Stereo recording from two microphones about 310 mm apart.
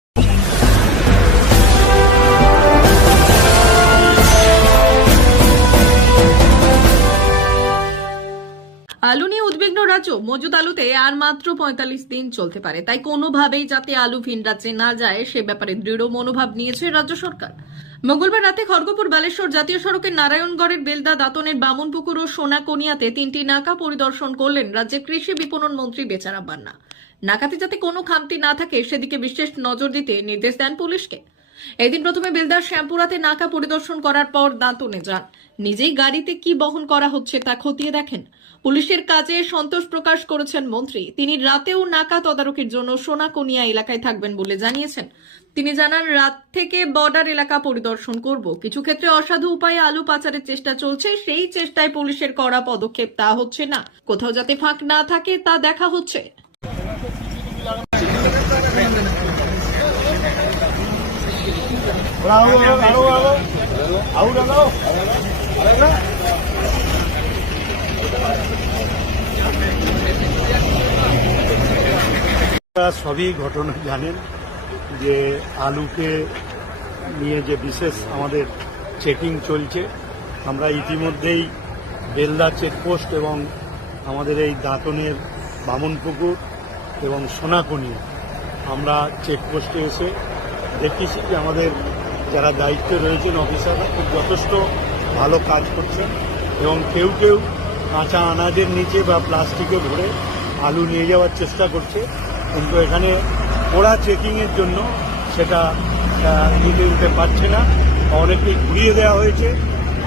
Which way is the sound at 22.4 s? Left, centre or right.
Right.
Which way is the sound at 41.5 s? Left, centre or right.
Right.